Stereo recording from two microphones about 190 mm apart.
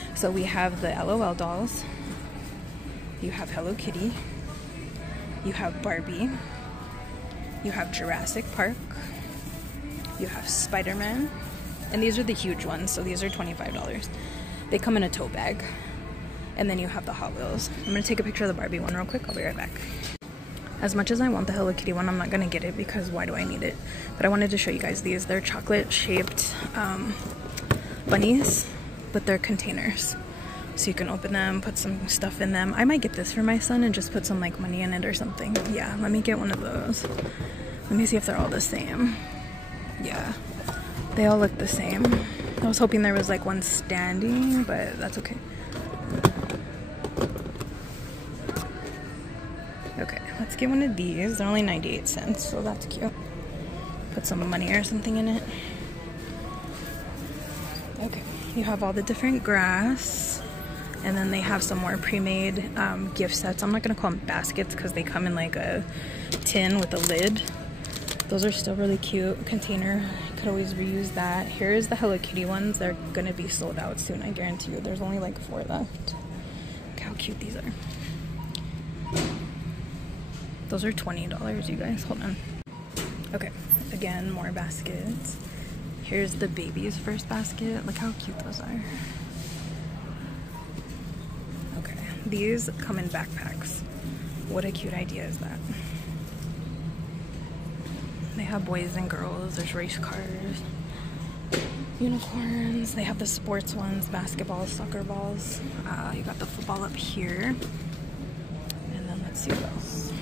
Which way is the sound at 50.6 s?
10° right (ahead or behind).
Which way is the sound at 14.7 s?
10° left (ahead or behind).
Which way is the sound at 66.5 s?
10° right (ahead or behind).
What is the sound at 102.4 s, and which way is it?
A woman's voice, 20° right (ahead or behind).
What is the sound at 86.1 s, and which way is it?
A woman's voice, 20° right (ahead or behind).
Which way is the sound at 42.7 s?
5° right (ahead or behind).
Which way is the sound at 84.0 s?
15° right (ahead or behind).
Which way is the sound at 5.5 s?
Centre (ahead or behind).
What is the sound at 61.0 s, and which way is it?
Speech, 10° right (ahead or behind).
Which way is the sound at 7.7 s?
Centre (ahead or behind).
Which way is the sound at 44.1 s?
20° right (ahead or behind).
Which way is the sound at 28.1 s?
10° right (ahead or behind).